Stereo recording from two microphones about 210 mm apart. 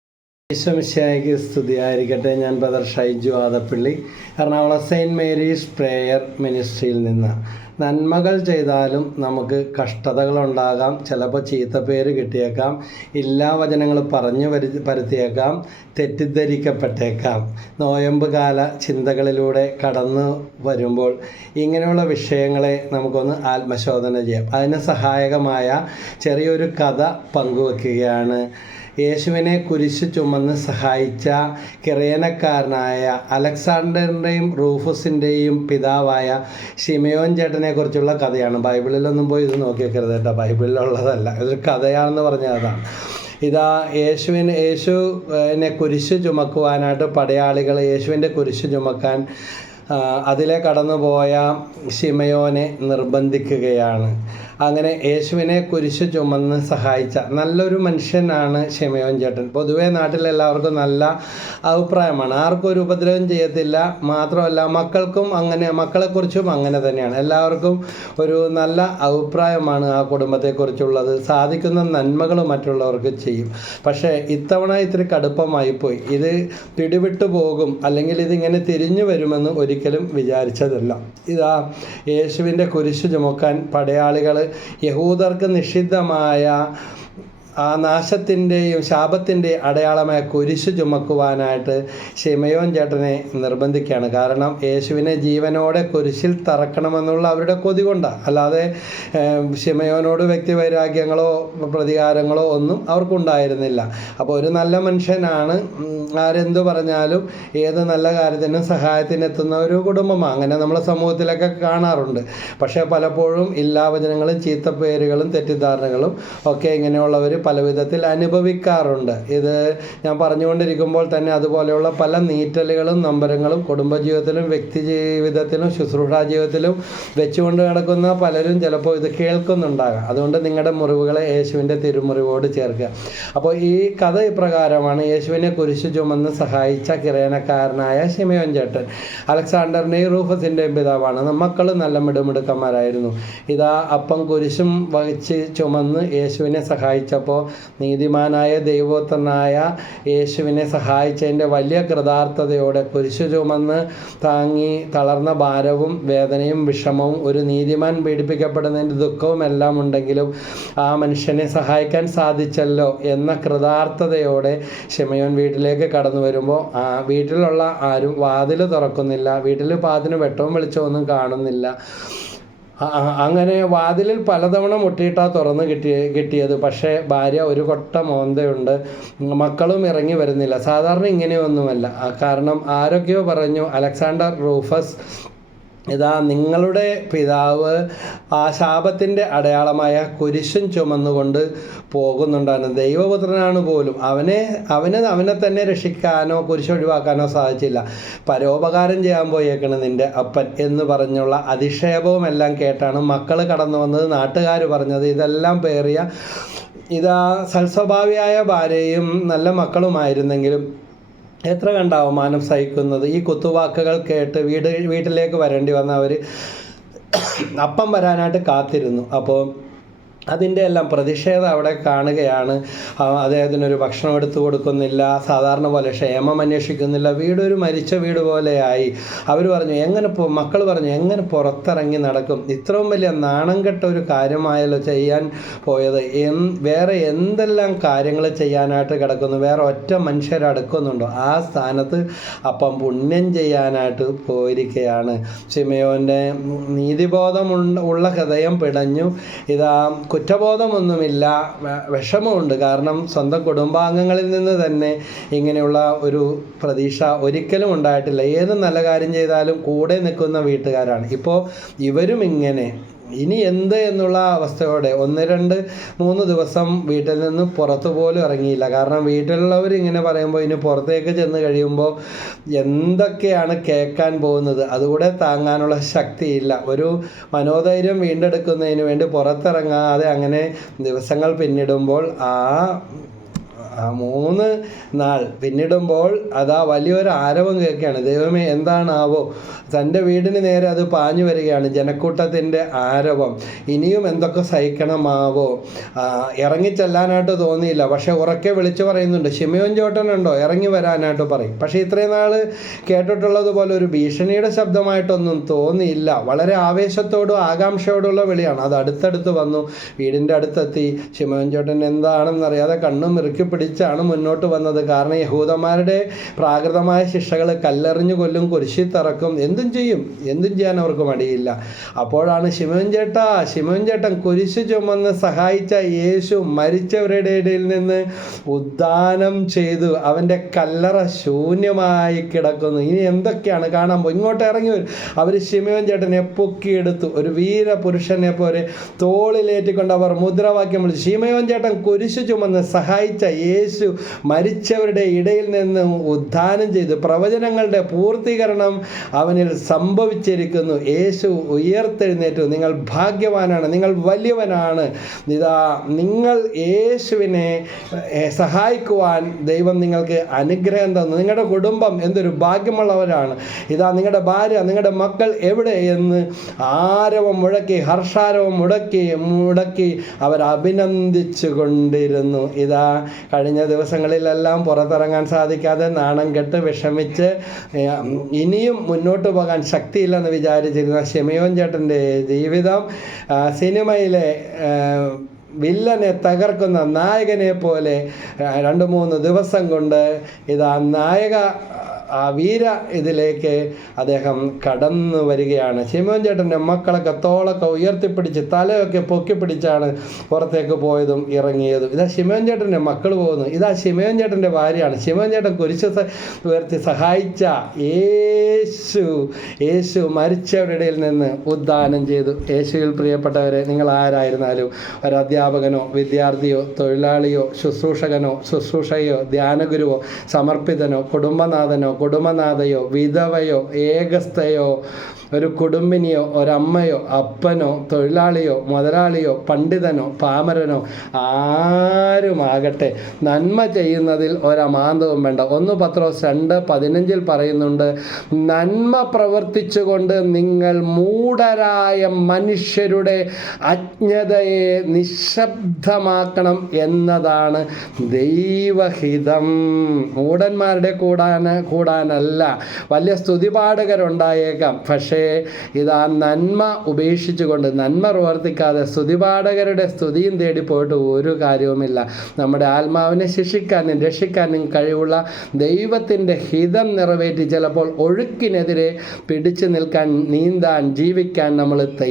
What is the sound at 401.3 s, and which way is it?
A man's voice, 10° left (ahead or behind).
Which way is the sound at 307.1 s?
10° left (ahead or behind).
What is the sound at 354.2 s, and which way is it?
Speech, 10° left (ahead or behind).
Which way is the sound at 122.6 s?
10° left (ahead or behind).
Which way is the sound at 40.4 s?
15° left (ahead or behind).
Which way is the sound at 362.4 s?
10° left (ahead or behind).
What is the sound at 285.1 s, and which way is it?
A man's voice, 10° left (ahead or behind).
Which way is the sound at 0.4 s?
15° left (ahead or behind).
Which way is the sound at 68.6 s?
15° left (ahead or behind).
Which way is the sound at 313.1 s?
10° left (ahead or behind).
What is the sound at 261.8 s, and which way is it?
A man's voice, 10° left (ahead or behind).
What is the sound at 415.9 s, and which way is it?
A man's voice, 15° left (ahead or behind).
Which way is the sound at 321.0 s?
10° left (ahead or behind).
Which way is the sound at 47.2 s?
15° left (ahead or behind).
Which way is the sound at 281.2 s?
10° left (ahead or behind).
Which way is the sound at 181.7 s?
10° left (ahead or behind).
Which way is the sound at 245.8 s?
10° left (ahead or behind).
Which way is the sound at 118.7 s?
40° right (ahead or behind).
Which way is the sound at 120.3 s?
10° left (ahead or behind).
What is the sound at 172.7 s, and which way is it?
Mantra, 10° left (ahead or behind).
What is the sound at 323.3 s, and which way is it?
A man's voice, 10° left (ahead or behind).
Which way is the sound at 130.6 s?
10° left (ahead or behind).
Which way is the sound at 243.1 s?
10° left (ahead or behind).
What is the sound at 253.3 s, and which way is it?
Speech, 10° left (ahead or behind).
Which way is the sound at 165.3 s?
10° left (ahead or behind).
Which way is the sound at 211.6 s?
10° left (ahead or behind).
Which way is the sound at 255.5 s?
10° left (ahead or behind).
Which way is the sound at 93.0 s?
15° left (ahead or behind).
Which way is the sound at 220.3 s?
10° left (ahead or behind).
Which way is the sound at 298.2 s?
10° left (ahead or behind).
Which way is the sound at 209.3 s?
15° left (ahead or behind).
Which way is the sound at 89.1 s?
10° left (ahead or behind).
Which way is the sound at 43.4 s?
15° left (ahead or behind).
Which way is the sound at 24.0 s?
15° left (ahead or behind).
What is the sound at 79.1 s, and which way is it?
A man's voice, 15° left (ahead or behind).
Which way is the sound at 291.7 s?
10° left (ahead or behind).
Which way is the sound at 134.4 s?
10° left (ahead or behind).